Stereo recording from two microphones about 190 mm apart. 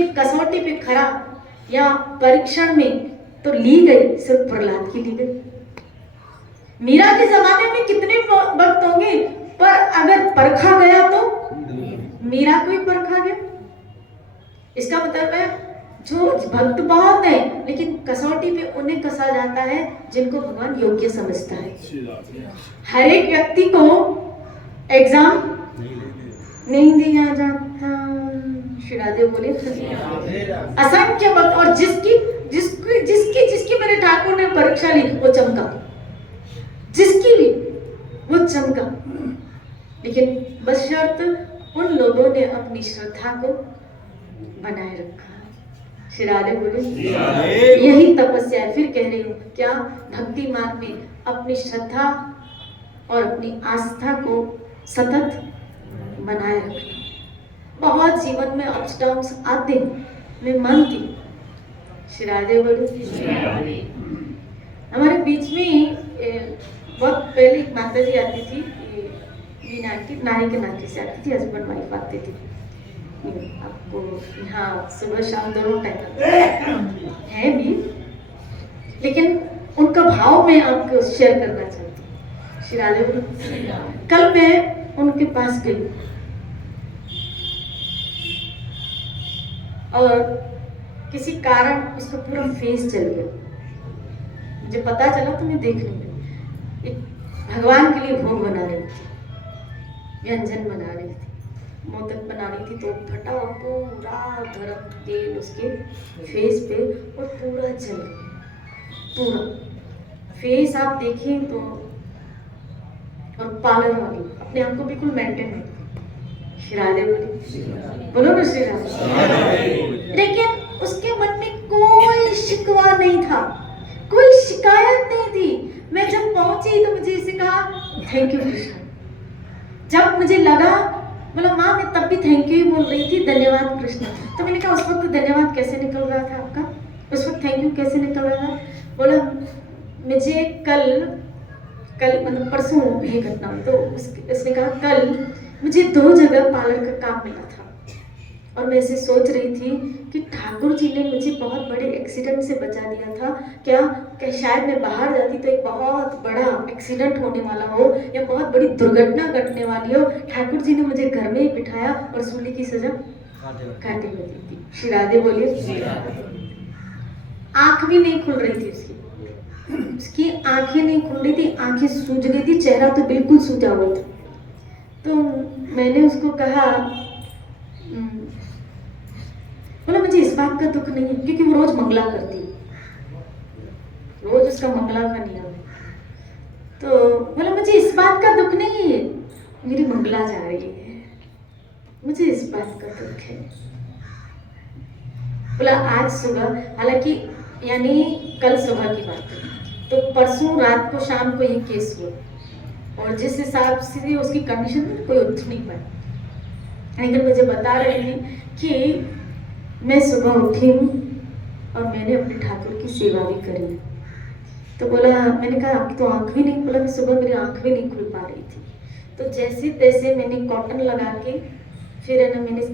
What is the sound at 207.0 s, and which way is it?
A woman's voice, 60° right (ahead or behind).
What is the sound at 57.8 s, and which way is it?
A woman's voice, 55° right (ahead or behind).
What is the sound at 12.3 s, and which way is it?
A woman's voice, 60° right (ahead or behind).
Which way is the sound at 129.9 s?
60° right (ahead or behind).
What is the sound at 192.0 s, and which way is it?
A woman's voice, 60° right (ahead or behind).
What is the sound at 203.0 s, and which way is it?
A woman's voice, 60° right (ahead or behind).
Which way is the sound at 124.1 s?
60° right (ahead or behind).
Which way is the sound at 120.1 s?
60° right (ahead or behind).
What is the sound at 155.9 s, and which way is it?
A woman's voice, 55° right (ahead or behind).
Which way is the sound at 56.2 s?
60° right (ahead or behind).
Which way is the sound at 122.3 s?
60° right (ahead or behind).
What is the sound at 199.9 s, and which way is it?
A woman's voice, 55° right (ahead or behind).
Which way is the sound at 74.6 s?
60° right (ahead or behind).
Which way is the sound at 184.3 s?
55° right (ahead or behind).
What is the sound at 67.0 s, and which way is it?
Speech, 60° right (ahead or behind).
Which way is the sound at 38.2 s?
60° right (ahead or behind).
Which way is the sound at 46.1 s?
60° right (ahead or behind).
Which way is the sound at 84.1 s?
60° right (ahead or behind).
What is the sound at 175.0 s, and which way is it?
A woman's voice, 55° right (ahead or behind).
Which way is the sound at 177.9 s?
55° right (ahead or behind).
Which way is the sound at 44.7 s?
60° right (ahead or behind).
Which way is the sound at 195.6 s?
60° right (ahead or behind).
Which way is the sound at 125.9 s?
55° right (ahead or behind).